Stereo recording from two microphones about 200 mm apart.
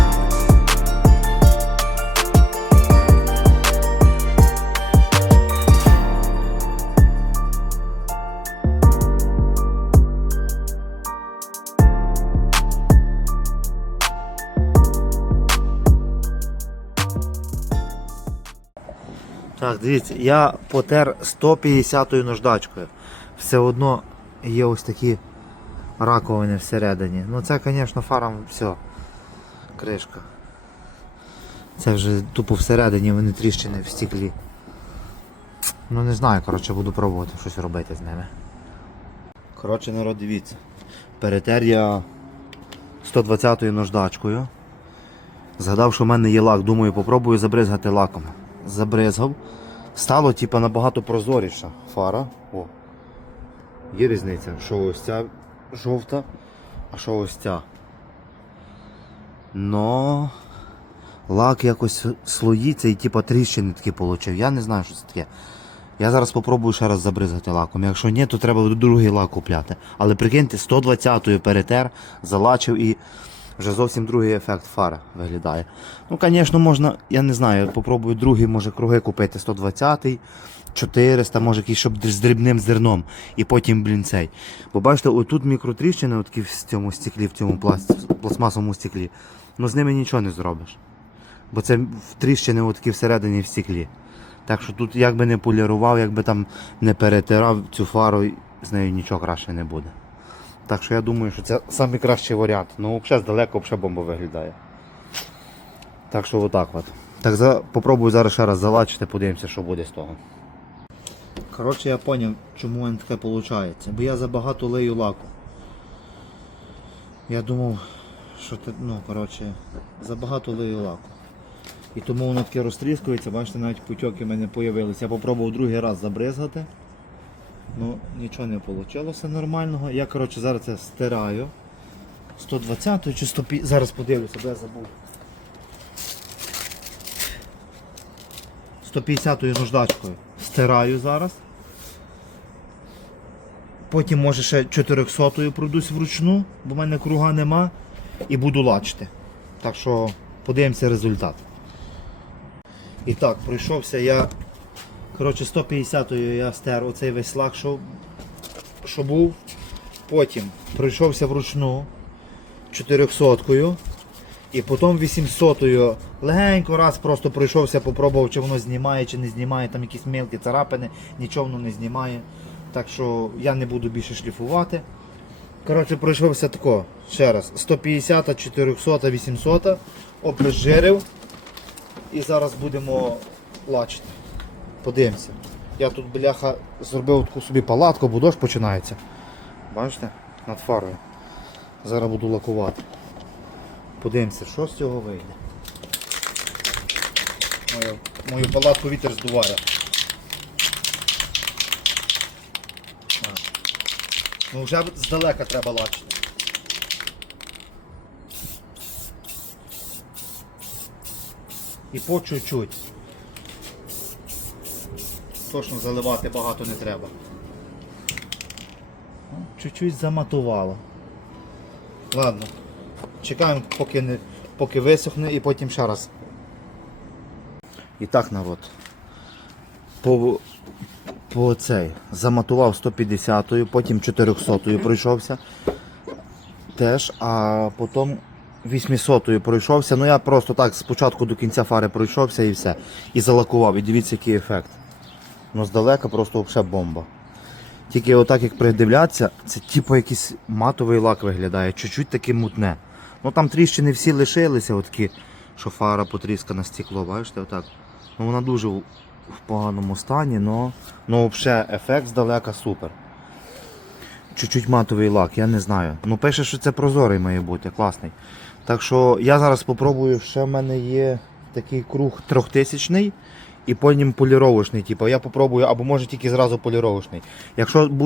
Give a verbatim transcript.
Так, дивіться, я потер сто п'ятдесятою наждачкою. Все одно є ось такі раковини всередині. Ну це, звісно, фарам все. Кришка. Це вже тупо всередині, вони тріщини в стеклі. Ну не знаю, коротше, буду пробувати щось робити з ними. Коротше, народ, дивіться. Перетер я сто двадцятою наждачкою. Згадав, що в мене є лак, думаю, попробую забризгати лаком. Забризгав. Стало типа набагато прозоріша фара. О, є різниця, що ось ця жовта, а що ось ця. Но лак якось слоїться і типа тріщини такі получив. Я не знаю, що це таке. Я зараз спробую ще раз забризгати лаком. Якщо ні, то треба другий лак купляти. Але прикиньте, сто двадцятою перетер, залачив і вже зовсім другий ефект фари виглядає. Ну, звісно, можна, я не знаю, попробую другий, може, круги купити сто двадцятий, чотириста, може якийсь, щоб з дрібним зерном. І потім, блін, цей. Бо бачите, отут мікротріщини, отакі в цьому стеклі, в цьому пластмасовому стеклі. Ну, з ними нічого не зробиш. Бо це тріщини отакі всередині в стеклі. Так що тут, як би не полірував, як би там не перетирав цю фару, з нею нічого краще не буде. Так що я думаю, що це найкращий варіант. Ну, взагалі, здалеко взагалі бомба виглядає. Так що отак от. Так, за... попробую зараз ще раз залачити, подивимося, що буде з того. Коротше, я зрозумів, чому воно таке виходить. Бо я забагато лию лаку. Я думав, що це, ну, коротше, забагато лию лаку. І тому воно таке розтріскується, бачите, навіть путьоки в мене з'явилися. Я спробував другий раз забризгати. Ну, нічого не вийшло нормального. Я, коротше, зараз це стираю. сто двадцятою чи сто п'ятдесятою, зараз подивлюся, бо я забув. сто п'ятдесятою наждачкою стираю зараз. Потім, може, ще чотирьохсотою пройдусь вручну, бо в мене круга нема. І буду лачити. Так що подивимося результат. І так, пройшовся я. Коротше, сто п'ятдесятою я стер оцей весь лак, що, що був. Потім пройшовся вручну чотирьохсотою. І потім вісімсотою легенько раз просто пройшовся, попробував, чи воно знімає, чи не знімає. Там якісь мілкі царапини, нічого воно не знімає. Так що я не буду більше шліфувати. Коротше, пройшовся тако, ще раз. сто п'ятдесята, чотирьохсота, вісімсота. Обезжирив. І зараз будемо лачити. Подивимося. Я тут, бляха, зробив таку собі палатку, бо дощ починається. Бачите? Над фарою. Зараз буду лакувати. Подивимося, що з цього вийде. Мою, мою палатку вітер здуває. Ну вже здалека треба лачити. І по чуть-чуть. Точно заливати багато не треба. Чуть-чуть заматувало. Ладно. Чекаємо, поки, не, поки висохне, і потім ще раз. І так, народ. По, по цей. Заматував сто п'ятдесятою, потім чотирьохсотою пройшовся. Теж, а потім вісімсотою пройшовся. Ну я просто так спочатку до кінця фари пройшовся і все. І залакував. І дивіться, який ефект. Ну здалека просто взагалі бомба. Тільки отак як придивлятися, це типу якийсь матовий лак виглядає. Чуть-чуть таки мутне. Ну там тріщини всі лишилися, отакі, що фара потріскана стекло, бачите, отак. Ну вона дуже в поганому стані, но, но взагалі ефект здалека супер. Чуть-чуть матовий лак, я не знаю. Ну пише, що це прозорий має бути, класний. Так що я зараз спробую, ще в мене є такий круг трьохтисячний і потім поліровочний. Типу. Я спробую, або може тільки зразу поліровочний. Якщо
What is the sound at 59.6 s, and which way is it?
Speech, 10° left (ahead or behind).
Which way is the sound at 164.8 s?
35° left (ahead or behind).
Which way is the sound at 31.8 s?
25° left (ahead or behind).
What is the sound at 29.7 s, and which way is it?
Speech, 20° left (ahead or behind).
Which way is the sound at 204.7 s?
45° left (ahead or behind).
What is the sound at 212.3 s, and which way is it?
Speech, 40° left (ahead or behind).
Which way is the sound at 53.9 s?
10° right (ahead or behind).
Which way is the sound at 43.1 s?
10° left (ahead or behind).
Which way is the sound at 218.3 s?
40° left (ahead or behind).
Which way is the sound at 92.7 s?
15° left (ahead or behind).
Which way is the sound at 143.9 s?
60° left (ahead or behind).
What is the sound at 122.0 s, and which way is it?
Speech, 25° left (ahead or behind).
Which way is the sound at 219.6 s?
45° left (ahead or behind).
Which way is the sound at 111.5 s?
30° left (ahead or behind).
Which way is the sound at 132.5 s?
45° left (ahead or behind).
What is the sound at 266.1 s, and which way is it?
Speech, centre (ahead or behind).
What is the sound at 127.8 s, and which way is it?
Speech, 30° left (ahead or behind).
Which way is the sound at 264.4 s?
15° left (ahead or behind).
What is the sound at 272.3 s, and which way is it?
Speech, centre (ahead or behind).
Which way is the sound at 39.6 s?
30° left (ahead or behind).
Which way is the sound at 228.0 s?
15° left (ahead or behind).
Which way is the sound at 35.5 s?
15° left (ahead or behind).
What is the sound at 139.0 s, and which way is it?
Speech, 40° left (ahead or behind).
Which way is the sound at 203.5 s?
55° left (ahead or behind).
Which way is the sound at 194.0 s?
10° left (ahead or behind).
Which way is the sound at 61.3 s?
20° left (ahead or behind).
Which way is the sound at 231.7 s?
20° left (ahead or behind).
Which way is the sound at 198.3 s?
50° left (ahead or behind).